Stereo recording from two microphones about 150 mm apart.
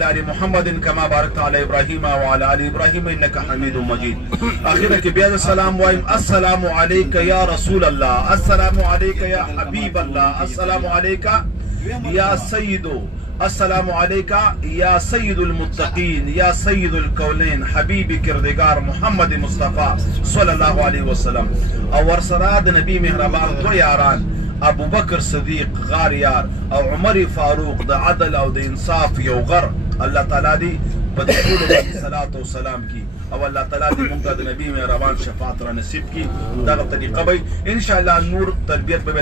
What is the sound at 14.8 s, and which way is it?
A man's voice, 40° right (ahead or behind).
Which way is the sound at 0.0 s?
35° right (ahead or behind).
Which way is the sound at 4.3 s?
30° right (ahead or behind).